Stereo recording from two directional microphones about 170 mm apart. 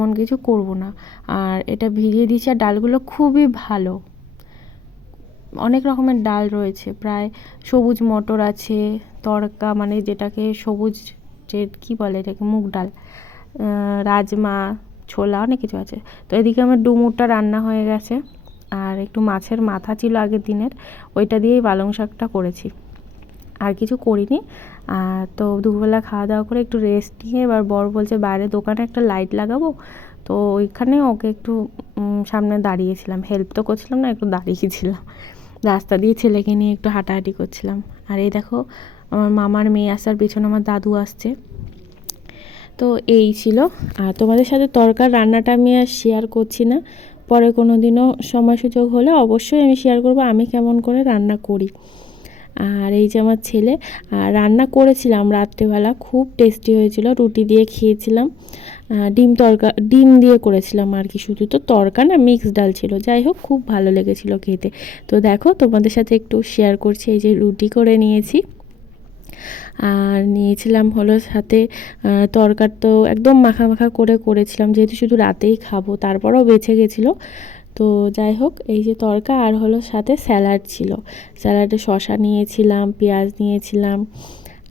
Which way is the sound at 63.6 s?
50° left (ahead or behind).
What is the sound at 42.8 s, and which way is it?
Speech, 30° left (ahead or behind).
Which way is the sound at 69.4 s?
50° left (ahead or behind).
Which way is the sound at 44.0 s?
35° left (ahead or behind).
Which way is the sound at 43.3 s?
20° left (ahead or behind).